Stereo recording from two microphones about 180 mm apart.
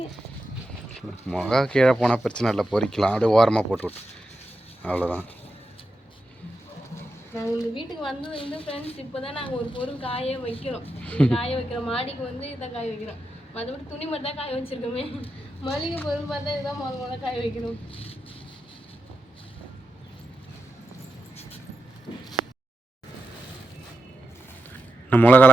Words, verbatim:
மிளகா கீழே போனால் பிரச்சனை இல்லை, பொரிக்கலாம். அப்படியே ஓரமாக போட்டு விட்டு அவ்வளோதான். நாங்கள் இந்த வீட்டுக்கு வந்தது வந்து ஃப்ரெண்ட்ஸ் இப்போ தான் நாங்கள் ஒரு பொருள் காய வைக்கிறோம். காய வைக்கிறோம், மாடிக்கு வந்து இதை காய வைக்கிறோம். மற்றபடி துணி மட்டும் தான் காய வச்சுருக்கோமே. மளிகை பொருள் பார்த்தா இதுதான் முதல் முதல்ல காய வைக்கிறோம். நம்ம மிளகா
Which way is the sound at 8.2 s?
30° left (ahead or behind).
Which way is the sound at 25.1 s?
10° left (ahead or behind).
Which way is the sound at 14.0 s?
35° left (ahead or behind).